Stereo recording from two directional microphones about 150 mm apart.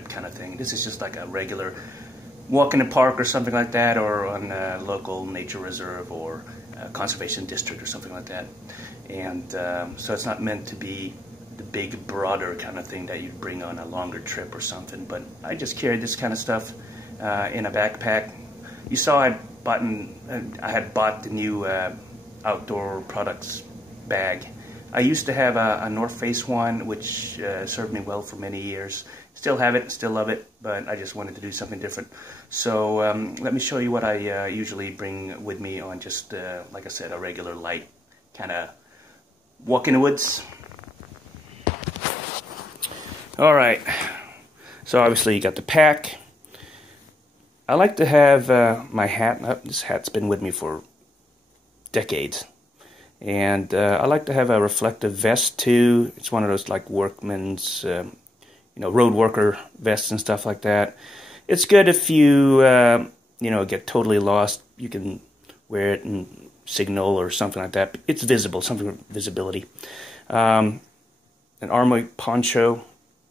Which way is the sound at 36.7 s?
15° right (ahead or behind).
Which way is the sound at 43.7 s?
5° right (ahead or behind).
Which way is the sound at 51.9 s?
Centre (ahead or behind).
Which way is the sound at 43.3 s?
20° right (ahead or behind).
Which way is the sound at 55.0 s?
Centre (ahead or behind).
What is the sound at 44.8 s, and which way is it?
Speech, 5° right (ahead or behind).